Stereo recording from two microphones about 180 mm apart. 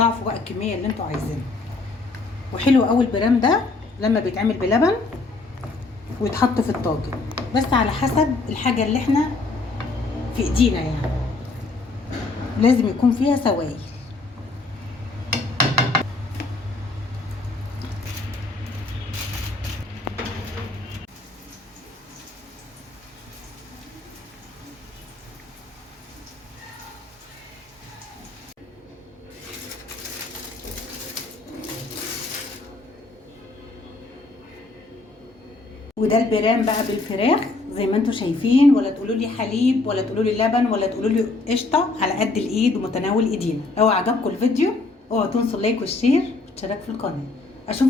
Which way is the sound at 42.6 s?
35° left (ahead or behind).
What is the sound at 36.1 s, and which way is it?
Speech, 30° left (ahead or behind).